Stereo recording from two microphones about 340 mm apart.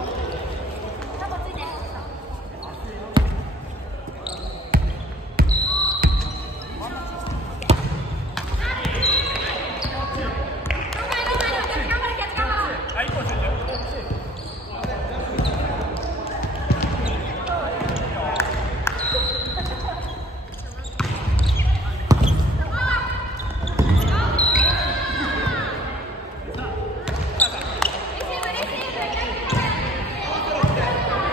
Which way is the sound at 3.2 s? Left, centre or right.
Centre.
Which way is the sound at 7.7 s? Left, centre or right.
Centre.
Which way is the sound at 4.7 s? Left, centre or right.
Right.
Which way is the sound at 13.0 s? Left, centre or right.
Centre.